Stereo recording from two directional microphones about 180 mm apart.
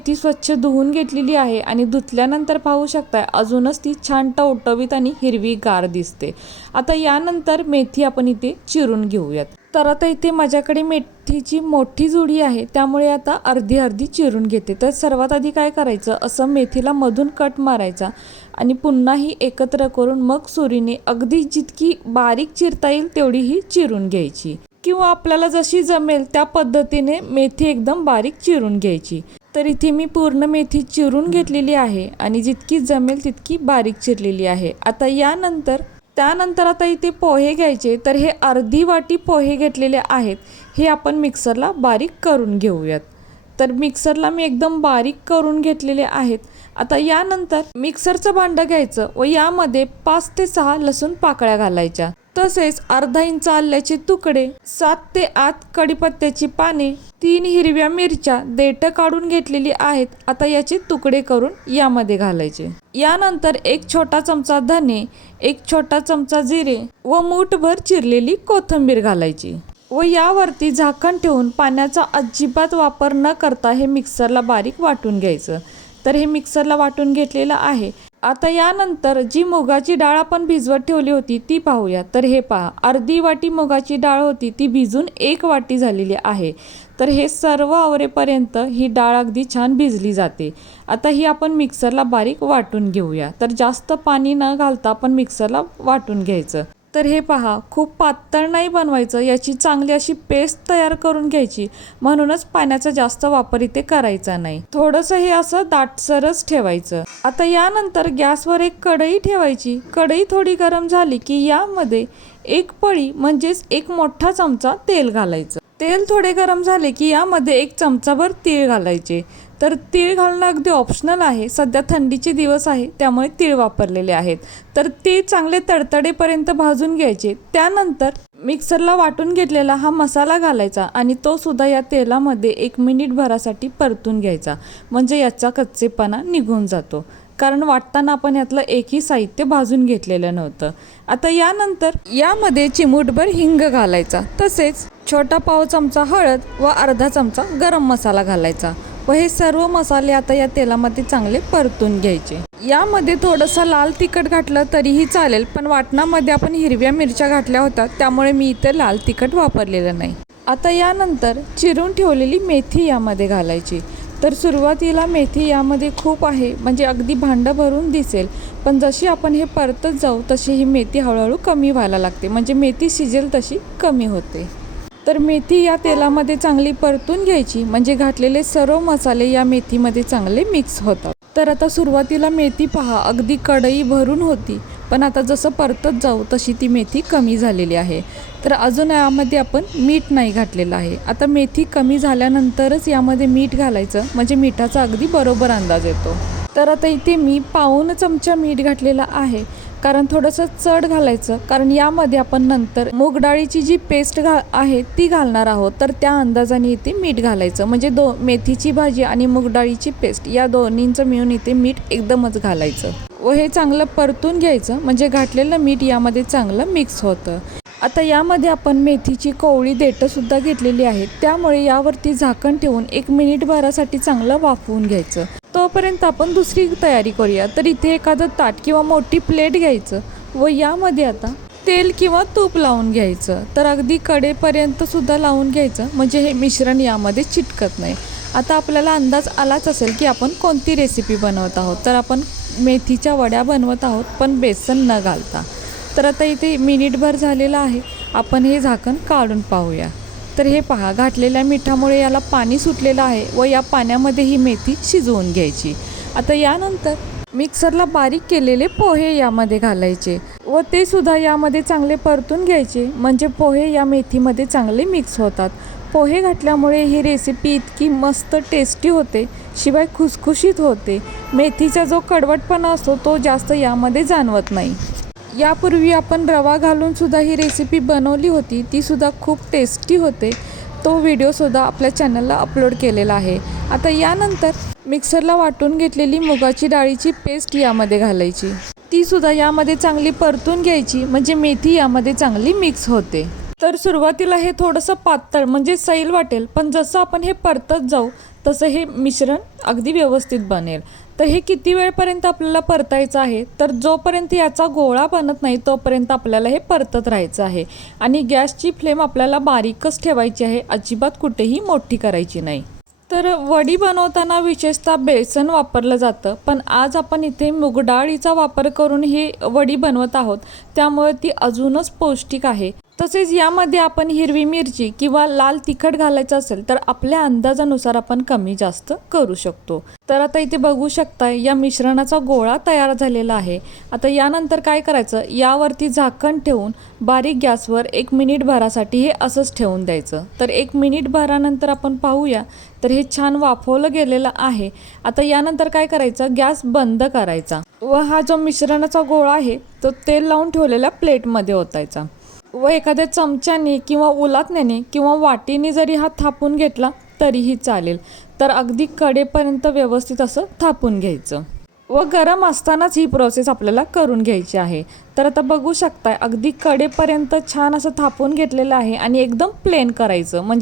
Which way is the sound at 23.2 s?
40° right (ahead or behind).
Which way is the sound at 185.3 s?
50° right (ahead or behind).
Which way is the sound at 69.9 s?
45° right (ahead or behind).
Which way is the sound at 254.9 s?
50° right (ahead or behind).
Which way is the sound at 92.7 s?
35° right (ahead or behind).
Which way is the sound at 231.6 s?
50° right (ahead or behind).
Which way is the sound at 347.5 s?
40° right (ahead or behind).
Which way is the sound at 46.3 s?
40° right (ahead or behind).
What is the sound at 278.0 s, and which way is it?
A woman's voice, 45° right (ahead or behind).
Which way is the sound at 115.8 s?
45° right (ahead or behind).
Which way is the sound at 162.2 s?
45° right (ahead or behind).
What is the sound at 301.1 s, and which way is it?
A woman's voice, 40° right (ahead or behind).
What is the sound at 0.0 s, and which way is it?
A woman's voice, 40° right (ahead or behind).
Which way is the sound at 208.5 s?
45° right (ahead or behind).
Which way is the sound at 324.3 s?
40° right (ahead or behind).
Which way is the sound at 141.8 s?
55° right (ahead or behind).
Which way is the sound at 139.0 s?
45° right (ahead or behind).